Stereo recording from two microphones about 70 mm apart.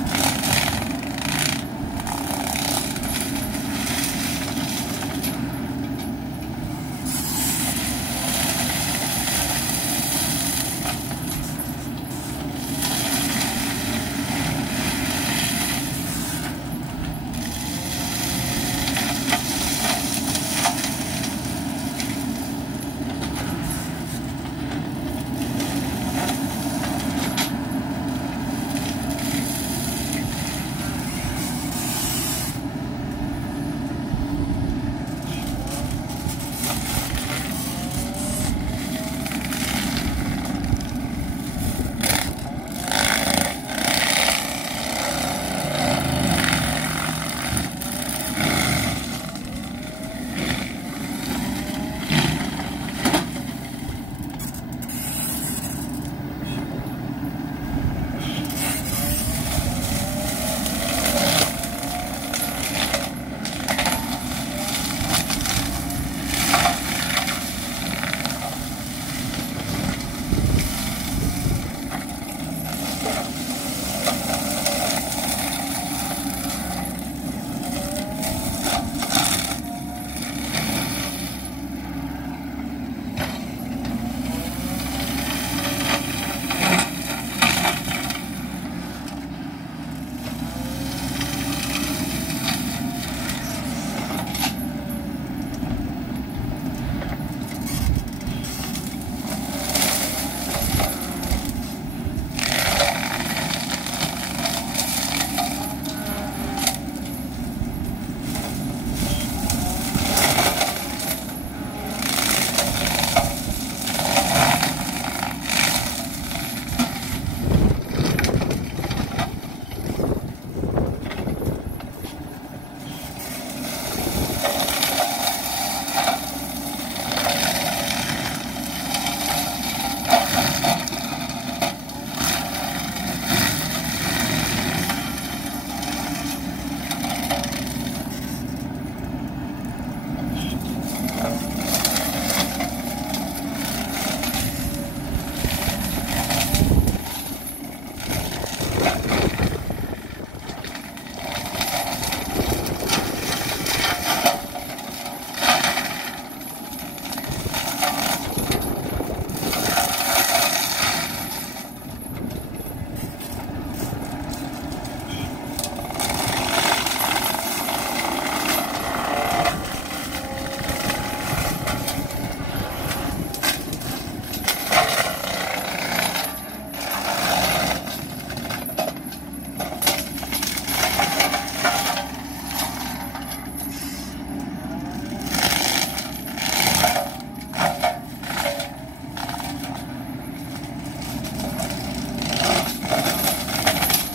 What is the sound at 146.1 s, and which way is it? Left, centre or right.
Vehicle, centre.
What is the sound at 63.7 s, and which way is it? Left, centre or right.
Coin, centre.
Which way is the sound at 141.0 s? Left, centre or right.
Right.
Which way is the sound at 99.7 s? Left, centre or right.
Right.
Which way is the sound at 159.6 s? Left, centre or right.
Right.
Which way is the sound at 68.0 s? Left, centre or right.
Right.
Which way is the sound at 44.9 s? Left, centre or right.
Centre.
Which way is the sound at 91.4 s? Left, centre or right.
Centre.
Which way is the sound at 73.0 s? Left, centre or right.
Right.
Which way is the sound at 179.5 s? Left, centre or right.
Right.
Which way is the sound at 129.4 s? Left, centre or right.
Centre.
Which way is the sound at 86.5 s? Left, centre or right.
Right.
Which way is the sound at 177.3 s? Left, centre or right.
Right.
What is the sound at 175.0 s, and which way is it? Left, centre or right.
Vehicle, right.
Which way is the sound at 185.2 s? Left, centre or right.
Right.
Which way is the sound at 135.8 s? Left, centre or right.
Centre.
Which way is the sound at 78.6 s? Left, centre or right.
Right.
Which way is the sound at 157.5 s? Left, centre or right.
Right.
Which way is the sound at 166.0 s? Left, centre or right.
Right.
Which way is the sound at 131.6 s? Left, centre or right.
Centre.